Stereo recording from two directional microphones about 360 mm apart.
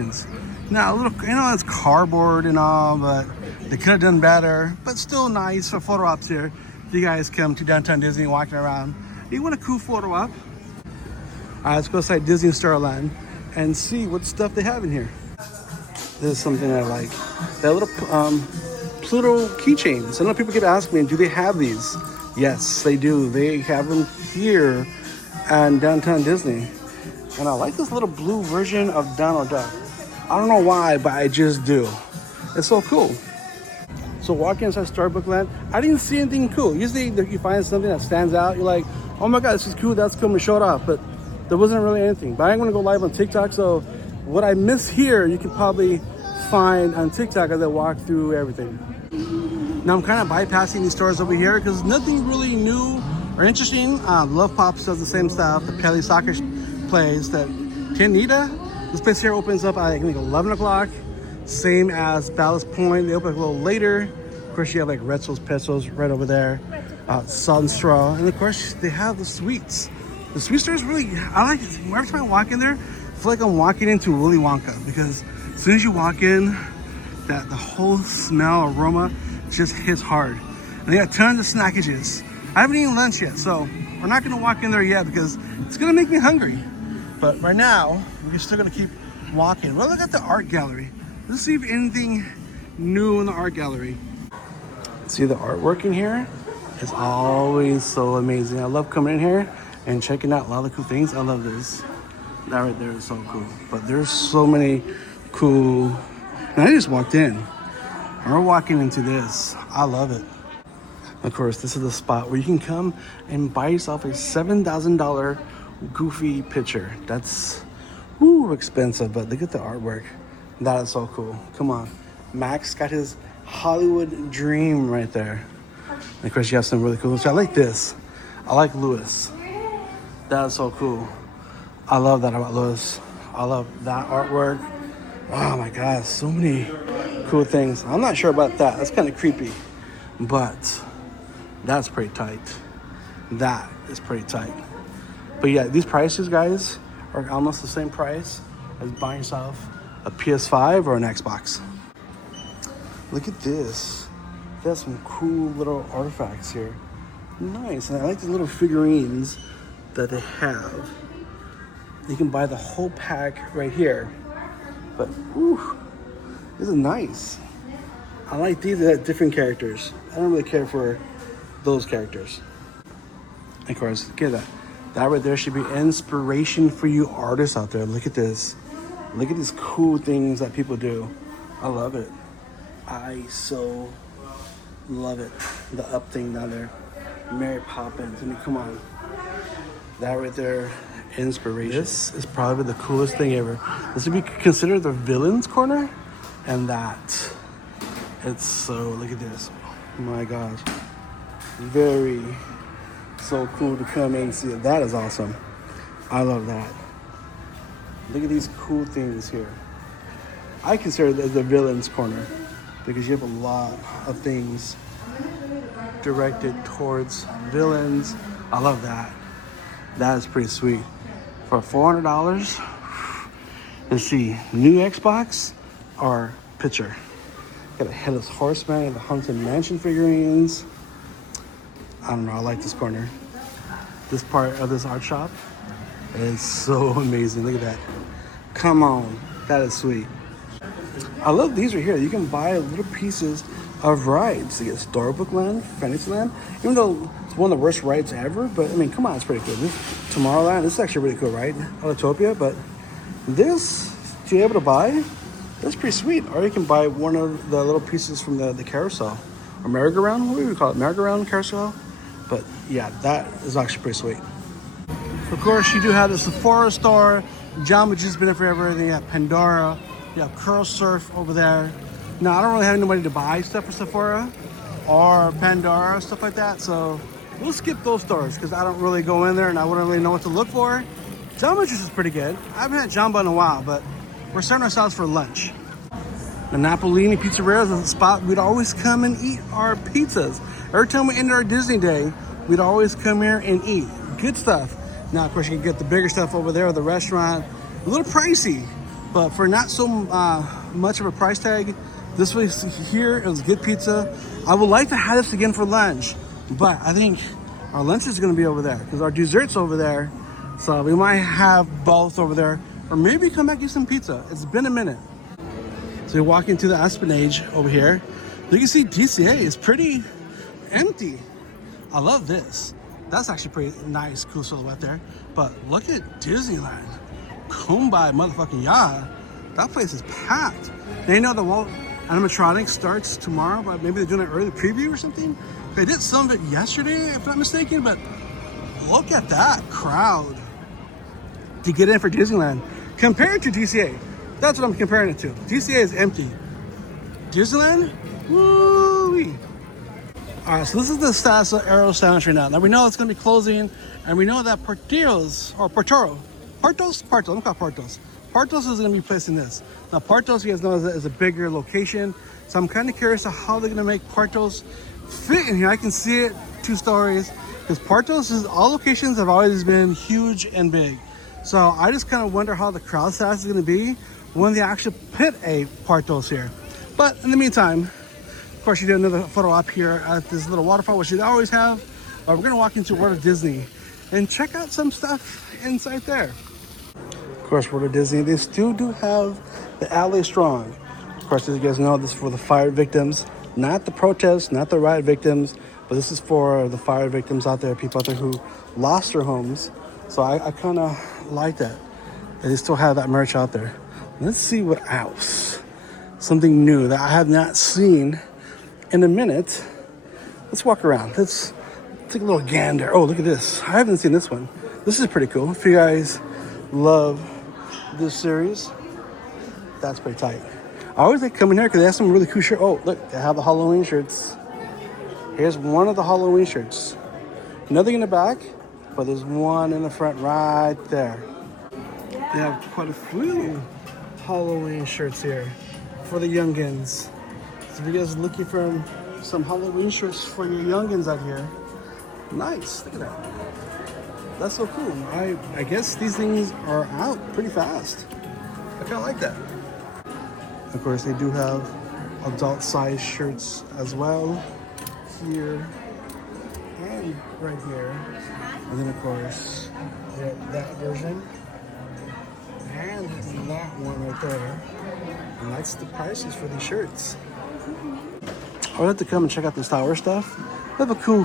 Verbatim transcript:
Now, look, you know, it's cardboard and all, but they could have done better, but still nice for photo ops here. If you guys come to downtown Disney walking around, you want a cool photo op? All right, let's go inside Disney Starland and see what stuff they have in here. This is something I like. That little um, Pluto keychains. I know people keep asking me, do they have these? Yes, they do. They have them here in downtown Disney. And I like this little blue version of Donald Duck. I don't know why, but I just do. It's so cool. So walking inside Storybook Land, I didn't see anything cool. Usually you find something that stands out. You're like, oh my God, this is cool. That's cool. I'm gonna show it off. But there wasn't really anything. But I'm gonna go live on TikTok. So what I miss here, you can probably find on TikTok as I walk through everything. Now I'm kind of bypassing these stores over here because nothing really new or interesting. Uh, Love Pops does the same stuff. The Pele Soccer plays. That Tinita. This place here opens up at I think eleven o'clock, same as Ballast Point. They open a little later. Of course, you have like Retzo's Petzos right over there, uh, Salt and Straw, and of course they have the sweets. The sweet store is really, I like it. Every time I walk in there, I feel like I'm walking into Willy Wonka because as soon as you walk in, that the whole smell, aroma just hits hard. And they got tons of snackages. I haven't eaten lunch yet, so we're not gonna walk in there yet because it's gonna make me hungry. But right now, we're still gonna keep walking. Well, look at the art gallery. Let's see if anything new in the art gallery. See the artwork in here? It's always so amazing. I love coming in here and checking out a lot of the cool things. I love this. That right there is so cool. But there's so many cool, and I just walked in. And we're walking into this. I love it. Of course, this is the spot where you can come and buy yourself a seven thousand dollar Goofy picture. That's woo expensive, but look at the artwork. That is so cool. Come on. Max got his Hollywood dream right there. And of course, you have some really cool. So I like this. I like Lewis. That is so cool. I love that about Lewis. I love that artwork. Oh my God, so many cool things. I'm not sure about that. That's kind of creepy, but that's pretty tight. That is pretty tight. But yeah, these prices, guys, are almost the same price as buying yourself a P S five or an Xbox. Look at this. There's some cool little artifacts here. Nice, and I like the little figurines that they have. You can buy the whole pack right here. But, ooh, this is nice. I like these that different characters. I don't really care for those characters. Of course, look at that. That right there should be inspiration for you artists out there. Look at this. Look at these cool things that people do. I love it. I so love it. The up thing down there. Mary Poppins. I mean, come on. That right there, inspiration. This is probably the coolest thing ever. This would be considered the villain's corner. And that, it's so, look at this. Oh my gosh. Very so cool to come in and see it. That is awesome. I love that. Look at these cool things here. I consider it as the villain's corner because you have a lot of things directed towards villains. I love that. That is pretty sweet. For four hundred dollars, let's see, new Xbox or picture. Got a Headless Horseman and the Haunted Mansion figurines. I don't know, I like this corner. This part of this art shop is so amazing. Look at that. Come on, that is sweet. I love these right here. You can buy little pieces of rides. You get Storybook Fantasyland, even though it's one of the worst rides ever. But I mean, come on, it's pretty good. This Tomorrowland, this is actually a really cool ride. Autotopia, but this to be able to buy, that's pretty sweet. Or you can buy one of the little pieces from the, the carousel or merry-go-round. What do we call it? Merry-go-round carousel. But yeah, that is actually pretty sweet. Of course, you do have the Sephora store. Jamba Juice has been there forever. Then you have Pandora. You have Curl Surf over there. Now, I don't really have anybody to buy stuff for Sephora or Pandora, stuff like that. So we'll skip those stores because I don't really go in there and I wouldn't really know what to look for. Jamba Juice is pretty good. I haven't had Jamba in a while, but we're starting ourselves for lunch. The Napolini Pizzeria is a spot we'd always come and eat our pizzas. Every time we ended our Disney day, we'd always come here and eat. Good stuff. Now, of course, you can get the bigger stuff over there at the restaurant. A little pricey, but for not so uh, much of a price tag, this was here, it was good pizza. I would like to have this again for lunch, but I think our lunch is gonna be over there because our dessert's over there. So we might have both over there, or maybe come back and get some pizza. It's been a minute. So we walk into the Esplanade over here. You can see D C A is pretty empty. I love this. That's actually pretty nice, cool silhouette there. But look at Disneyland. Kumbaya motherfucking yeah. That place is packed. They know the Walt animatronics starts tomorrow, but maybe they're doing an early preview or something. They did some of it yesterday, if I'm not mistaken, but look at that crowd to get in for Disneyland. Compared to D C A, that's what I'm comparing it to. D C A is empty. Disneyland, woo-wee. All right, so this is the status of Aero Sandwich right now. Now we know it's gonna be closing, and we know that Portillo's, or Portoro, Portos? Portos, I'm gonna call it Portos. Portos is gonna be placing this. Now Portos, you guys know, is a, is a bigger location. So I'm kind of curious of how they're gonna make Portos fit in here. I can see it, two stories. Because Portos, is, all locations have always been huge and big. So I just kind of wonder how the crowd size is gonna be when they actually put a Portos here. But in the meantime, of course, you did another photo op here at this little waterfall, which you always have. But we're gonna walk into World of Disney and check out some stuff inside there. Of course, World of Disney, they still do have the Alley Strong. Of course, as you guys know, this is for the fire victims, not the protests, not the riot victims, but this is for the fire victims out there, people out there who lost their homes. So I, I kind of like that. They still have that merch out there. Let's see what else. Something new that I have not seen in a minute. Let's walk around. Let's take a little gander. Oh, look at this. I haven't seen this one. This is pretty cool. If you guys love this series, that's pretty tight. I always like coming here because they have some really cool shirts. Oh, look, they have the Halloween shirts. Here's one of the Halloween shirts. Nothing in the back, but there's one in the front right there. They have quite a few Halloween shirts here for the youngins. So if you guys are looking for some Halloween shirts for your youngins out here, nice, look at that. That's so cool. I, I guess these things are out pretty fast. I kind of like that. Of course, they do have adult size shirts as well. Here and right here. And then of course, they have that version. And that one right there. And that's the prices for these shirts. I would like to come and check out the Star Wars stuff. They have a cool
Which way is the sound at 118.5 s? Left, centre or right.
Centre.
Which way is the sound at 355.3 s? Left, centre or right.
Centre.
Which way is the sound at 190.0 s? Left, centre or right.
Centre.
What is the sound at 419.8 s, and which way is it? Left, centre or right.
Speech, centre.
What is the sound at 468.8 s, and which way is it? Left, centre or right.
Speech, centre.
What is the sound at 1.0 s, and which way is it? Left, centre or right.
Speech, centre.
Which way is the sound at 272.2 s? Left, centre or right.
Centre.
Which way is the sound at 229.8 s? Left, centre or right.
Left.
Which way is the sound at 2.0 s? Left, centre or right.
Left.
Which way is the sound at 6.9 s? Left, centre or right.
Centre.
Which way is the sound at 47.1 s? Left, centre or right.
Centre.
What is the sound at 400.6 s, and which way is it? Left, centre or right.
Speech, centre.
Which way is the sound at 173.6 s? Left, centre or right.
Centre.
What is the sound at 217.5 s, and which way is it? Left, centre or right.
Speech, left.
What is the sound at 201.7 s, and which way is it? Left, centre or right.
Speech, centre.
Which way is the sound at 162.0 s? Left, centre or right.
Centre.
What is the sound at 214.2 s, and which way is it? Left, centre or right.
Speech, left.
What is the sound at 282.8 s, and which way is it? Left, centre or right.
Speech, centre.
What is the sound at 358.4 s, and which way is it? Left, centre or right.
Speech, centre.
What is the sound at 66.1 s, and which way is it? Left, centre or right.
Speech, centre.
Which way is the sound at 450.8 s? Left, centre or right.
Centre.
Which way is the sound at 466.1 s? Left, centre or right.
Centre.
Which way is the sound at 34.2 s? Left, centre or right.
Centre.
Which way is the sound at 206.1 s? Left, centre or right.
Centre.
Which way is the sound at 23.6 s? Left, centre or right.
Centre.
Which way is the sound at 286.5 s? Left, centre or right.
Centre.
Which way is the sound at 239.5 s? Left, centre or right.
Left.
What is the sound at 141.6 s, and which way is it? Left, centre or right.
Speech, centre.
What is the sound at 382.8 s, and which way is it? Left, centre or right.
Speech, centre.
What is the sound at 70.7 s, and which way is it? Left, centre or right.
Speech, centre.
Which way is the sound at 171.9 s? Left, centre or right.
Centre.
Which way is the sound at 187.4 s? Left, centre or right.
Centre.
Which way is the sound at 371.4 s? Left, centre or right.
Centre.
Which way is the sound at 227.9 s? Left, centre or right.
Left.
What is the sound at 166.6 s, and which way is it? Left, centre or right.
Speech, centre.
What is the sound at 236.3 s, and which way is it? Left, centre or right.
Speech, centre.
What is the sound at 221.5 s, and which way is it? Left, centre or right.
Speech, left.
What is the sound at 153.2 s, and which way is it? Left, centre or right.
Speech, centre.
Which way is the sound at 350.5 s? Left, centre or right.
Centre.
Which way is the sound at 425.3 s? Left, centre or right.
Centre.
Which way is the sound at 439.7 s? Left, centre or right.
Centre.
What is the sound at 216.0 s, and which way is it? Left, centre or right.
Speech, left.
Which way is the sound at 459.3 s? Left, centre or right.
Centre.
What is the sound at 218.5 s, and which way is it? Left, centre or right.
Speech, left.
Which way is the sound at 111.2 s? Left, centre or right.
Centre.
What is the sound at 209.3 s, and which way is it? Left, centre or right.
Speech, left.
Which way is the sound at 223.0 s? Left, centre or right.
Centre.